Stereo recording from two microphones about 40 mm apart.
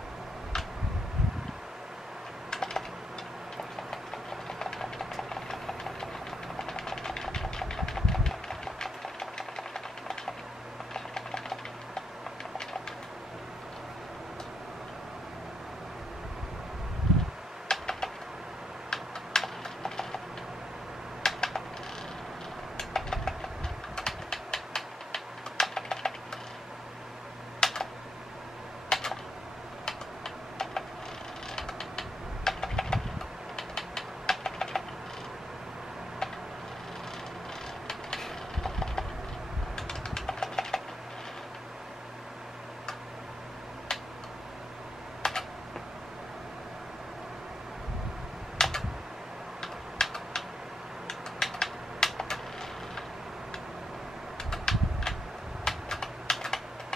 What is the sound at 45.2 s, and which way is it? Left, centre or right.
Computer keyboard, centre.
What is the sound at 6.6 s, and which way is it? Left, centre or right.
Engine, centre.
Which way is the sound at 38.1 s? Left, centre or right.
Centre.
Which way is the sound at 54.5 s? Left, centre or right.
Centre.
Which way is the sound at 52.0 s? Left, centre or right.
Centre.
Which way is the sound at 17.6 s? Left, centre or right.
Centre.